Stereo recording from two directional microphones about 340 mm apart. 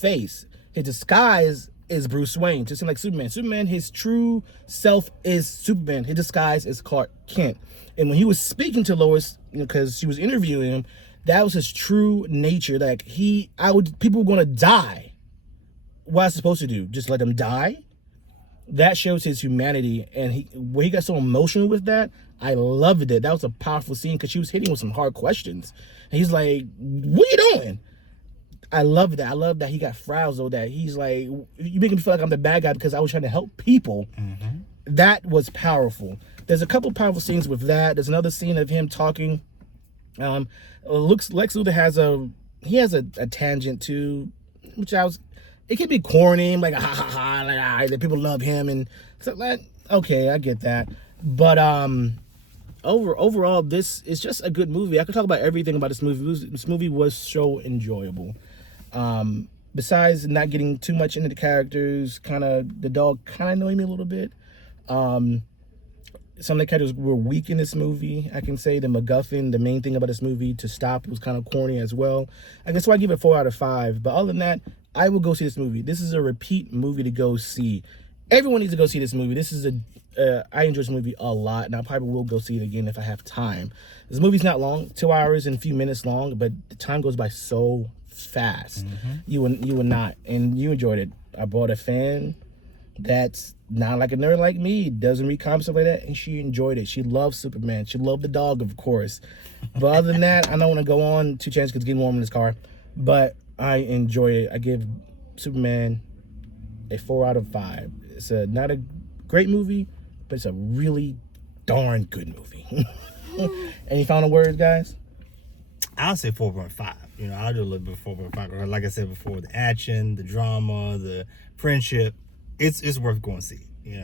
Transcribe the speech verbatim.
face. His disguise is Bruce Wayne, just like Superman. Superman, his true self is Superman. His disguise is Clark Kent. And when he was speaking to Lois, because she was interviewing him, that was his true nature. Like he, I would, people were going to die. What I was supposed to do? Just let them die? That shows his humanity, and he, where he got so emotional with that, I loved it. That was a powerful scene because she was hitting with some hard questions. And he's like, what are you doing? I love that. I love that he got frazzled, that he's like, you make me feel like I'm the bad guy because I was trying to help people. Mm-hmm. That was powerful. There's a couple powerful scenes with that. There's another scene of him talking. Um, looks Lex Luthor has a, he has a, a tangent too, which I was, it can be corny, like, ha ha ha, like, ah, that people love him. And so, like, okay, I get that. But, um, over overall, this is just a good movie. I could talk about everything about this movie. This movie was so enjoyable. Um, besides not getting too much into the characters, kind of, the dog kind of annoyed me a little bit. Um, some of the characters were weak in this movie. I can say the MacGuffin, the main thing about this movie to stop, was kind of corny as well. I guess why I give it four out of five. But other than that, I will go see this movie. This is a repeat movie to go see. Everyone needs to go see this movie. This is a, uh, I enjoy this movie a lot, and I probably will go see it again if I have time. This movie's not long, two hours and a few minutes long, but the time goes by so fast. Mm-hmm. You will, you will not, and you enjoyed it. I brought a fan that's not like a nerd like me, doesn't read comics, stuff like that, and she enjoyed it. She loves Superman. She loved the dog, of course. But other than that, I don't want to go on too chance because it's getting warm in this car, but I enjoy it. I give Superman a four out of five. It's a not a great movie, but it's a really darn good movie. Any final words, guys? I'll say four point five. You know, I'll do a little bit of four point five. Like I said before, the action, the drama, the friendship, it's it's worth going to see.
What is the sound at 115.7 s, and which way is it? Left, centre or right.
Speech, centre.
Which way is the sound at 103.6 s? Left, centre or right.
Centre.